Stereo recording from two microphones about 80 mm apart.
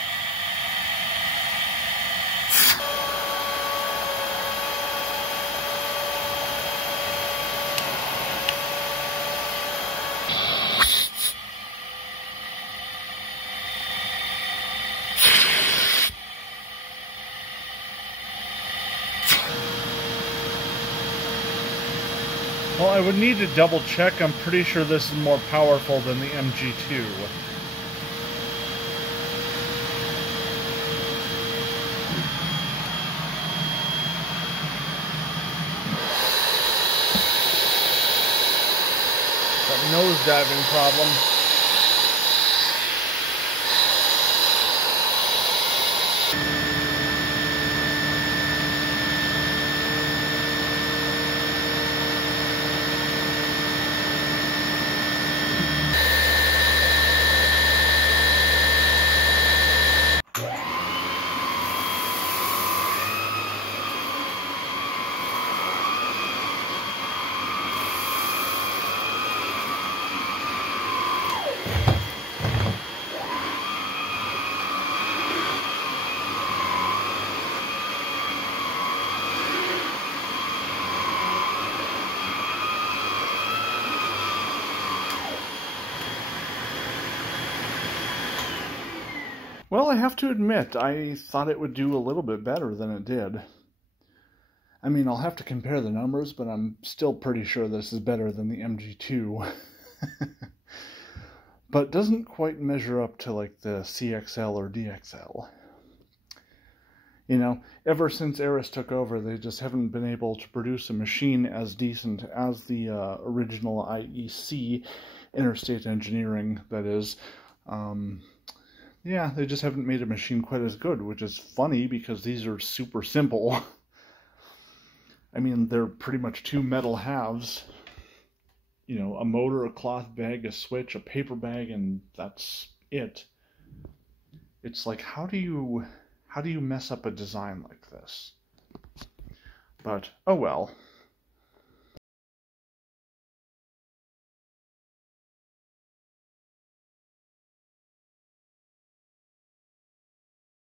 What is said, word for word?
Well, I would need to double check. I'm pretty sure this is more powerful than the M G two. That nose diving problem. Well, I have to admit, I thought it would do a little bit better than it did. I mean, I'll have to compare the numbers, but I'm still pretty sure this is better than the M G two. But it doesn't quite measure up to, like, the C X L or D X L. You know, ever since Aris took over, they just haven't been able to produce a machine as decent as the uh, original I E C, Interstate Engineering, that is. Um... Yeah, they just haven't made a machine quite as good, which is funny because these are super simple. I mean, they're pretty much two metal halves. You know, a motor, a cloth bag, a switch, a paper bag, and that's it. It's like, how do you, how do you mess up a design like this? But, oh well.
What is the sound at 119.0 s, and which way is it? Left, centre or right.
Speech, centre.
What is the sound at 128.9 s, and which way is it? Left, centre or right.
Speech, centre.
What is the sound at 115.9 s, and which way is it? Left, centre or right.
Speech, left.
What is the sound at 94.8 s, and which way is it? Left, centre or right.
Speech, left.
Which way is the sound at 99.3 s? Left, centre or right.
Left.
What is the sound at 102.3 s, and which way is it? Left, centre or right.
Speech, left.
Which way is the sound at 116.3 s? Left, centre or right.
Centre.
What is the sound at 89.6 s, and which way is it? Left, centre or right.
Speech, left.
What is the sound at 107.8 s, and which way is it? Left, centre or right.
Speech, left.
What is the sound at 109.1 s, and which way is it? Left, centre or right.
Speech, left.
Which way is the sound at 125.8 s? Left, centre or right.
Centre.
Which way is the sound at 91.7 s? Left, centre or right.
Centre.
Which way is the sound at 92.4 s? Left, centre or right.
Left.